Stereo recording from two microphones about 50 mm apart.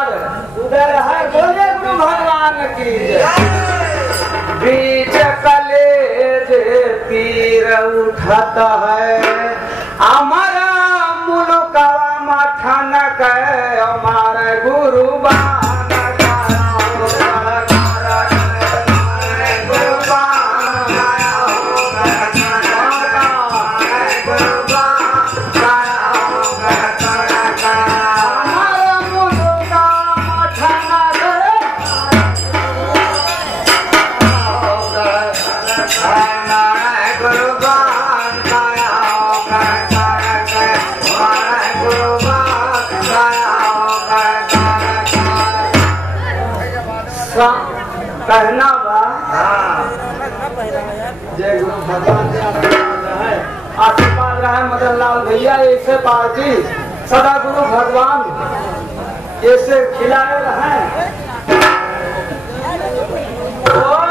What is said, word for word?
उधर है बोले गुरु भगवान की बीच कलेज तीर उठाता है हमारा मुल्क मठन के हमारे गुरु कहना बा जय गुरु भगवान है आशीर्वाद रहे मदन लाल भैया ऐसे पार्टी सदा गुरु भगवान ऐसे खिलाए रहे।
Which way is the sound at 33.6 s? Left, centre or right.
Centre.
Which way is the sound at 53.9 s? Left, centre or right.
Centre.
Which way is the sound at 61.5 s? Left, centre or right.
Centre.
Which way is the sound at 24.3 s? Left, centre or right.
Centre.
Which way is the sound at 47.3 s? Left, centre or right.
Centre.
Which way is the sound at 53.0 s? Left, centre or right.
Centre.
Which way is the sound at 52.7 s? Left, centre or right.
Centre.